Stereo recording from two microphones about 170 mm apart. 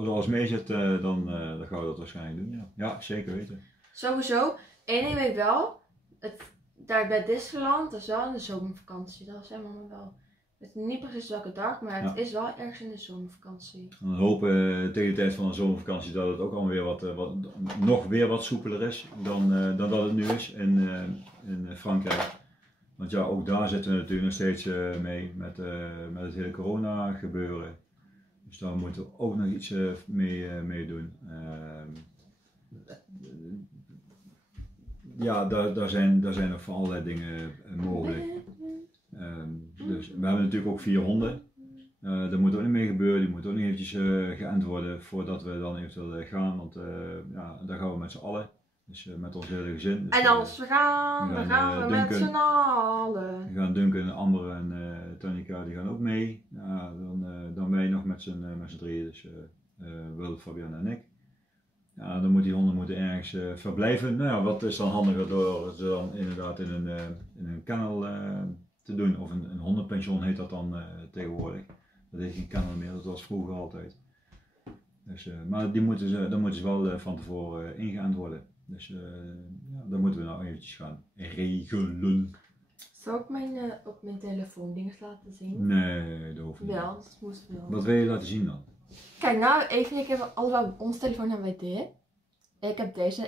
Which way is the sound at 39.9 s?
10° left (ahead or behind).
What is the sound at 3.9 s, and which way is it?
Speech, 15° right (ahead or behind).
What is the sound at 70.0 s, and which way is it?
Speech, 10° left (ahead or behind).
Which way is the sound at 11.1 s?
15° right (ahead or behind).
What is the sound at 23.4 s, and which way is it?
Speech, 15° left (ahead or behind).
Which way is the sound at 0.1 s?
10° left (ahead or behind).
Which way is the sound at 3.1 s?
10° left (ahead or behind).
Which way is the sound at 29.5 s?
10° left (ahead or behind).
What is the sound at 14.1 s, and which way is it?
Speech, 10° left (ahead or behind).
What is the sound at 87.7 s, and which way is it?
Speech, 10° left (ahead or behind).